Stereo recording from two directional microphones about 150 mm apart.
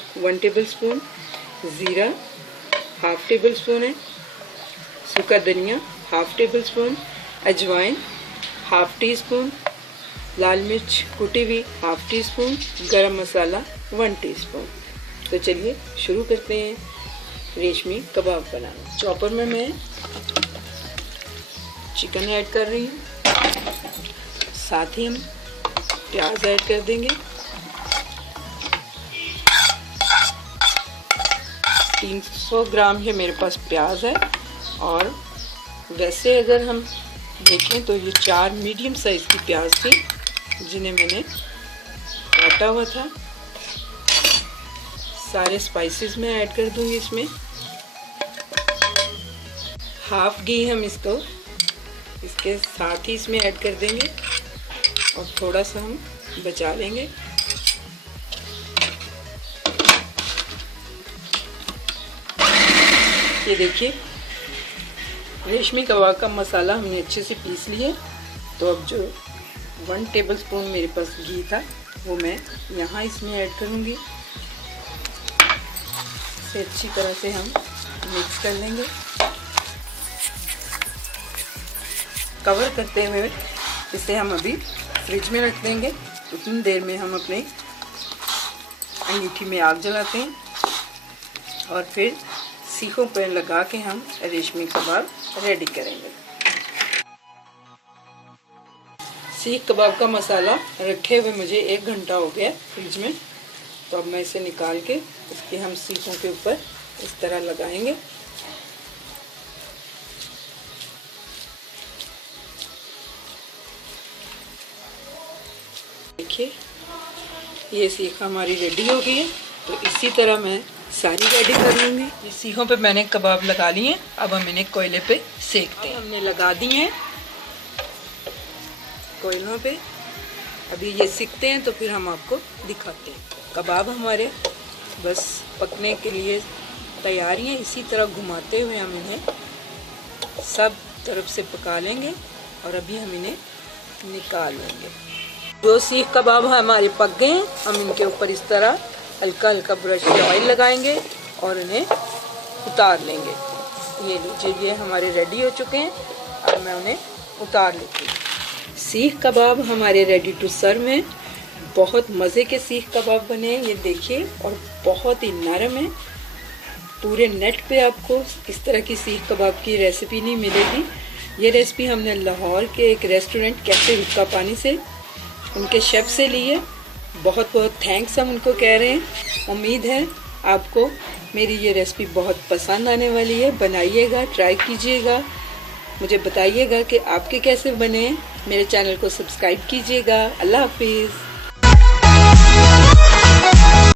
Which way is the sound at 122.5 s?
25° left (ahead or behind).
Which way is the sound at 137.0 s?
40° left (ahead or behind).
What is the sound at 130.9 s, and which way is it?
Speech, 45° left (ahead or behind).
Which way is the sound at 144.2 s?
35° left (ahead or behind).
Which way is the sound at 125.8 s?
35° left (ahead or behind).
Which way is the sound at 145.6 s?
40° left (ahead or behind).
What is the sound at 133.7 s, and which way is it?
Speech, 40° left (ahead or behind).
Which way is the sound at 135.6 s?
45° left (ahead or behind).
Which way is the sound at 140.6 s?
45° left (ahead or behind).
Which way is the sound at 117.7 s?
40° right (ahead or behind).